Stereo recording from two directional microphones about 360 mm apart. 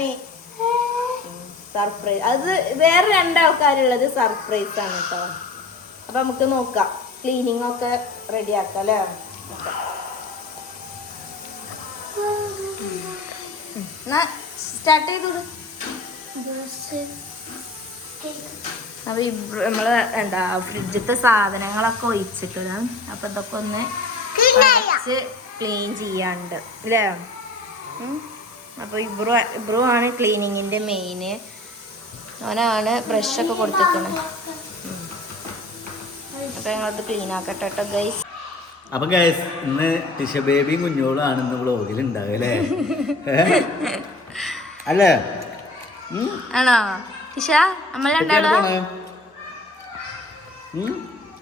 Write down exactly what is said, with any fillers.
Surprise. അത് വേറെ രണ്ടാൾക്കാരുള്ളത് surprise ആണ് കേട്ടോ. അപ്പൊ നമുക്ക് നോക്കാം, ക്ലീനിങ് ഒക്കെ റെഡി ആക്കാം അല്ലേ. എന്നാ സ്റ്റാർട്ട് ചെയ്തോളൂ. അപ്പൊ നമ്മള് എന്താ ഫ്രിഡ്ജിലത്തെ സാധനങ്ങളൊക്കെ ഒഴിച്ചിട്ടില്ല. അപ്പൊ ഇതൊക്കെ ഒന്ന് കുറച്ച് ക്ലീൻ ചെയ്യാണ്ട് അല്ലേ. അപ്പൊ ഇബ്രു ഇബ്രു ആണ് ക്ലീനിങ്ങിന്റെ മെയിന്. അവനാണ് ബ്രഷൊക്കെ കൊടുത്തിരിക്കുന്നത്. അപ്പൊ ഞങ്ങളത് ക്ലീൻ ആക്കട്ടെ കേട്ടോ ഗൈസ്. അപ്പൊ ഗൈസ് ഇന്ന് ടിഷ ബേബിയും കുഞ്ഞോളും ആണ് ഇന്ന് വ്ളോഗിൽ ഉണ്ടാവുക അല്ലേ. അല്ലേ ആണോ ടിഷ? നമ്മൾ രണ്ടാളോ?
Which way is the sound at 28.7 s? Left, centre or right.
Centre.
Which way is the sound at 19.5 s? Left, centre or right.
Centre.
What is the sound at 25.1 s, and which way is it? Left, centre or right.
A woman's voice, centre.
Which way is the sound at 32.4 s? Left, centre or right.
Centre.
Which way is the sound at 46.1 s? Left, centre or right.
Centre.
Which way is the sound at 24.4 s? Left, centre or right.
Left.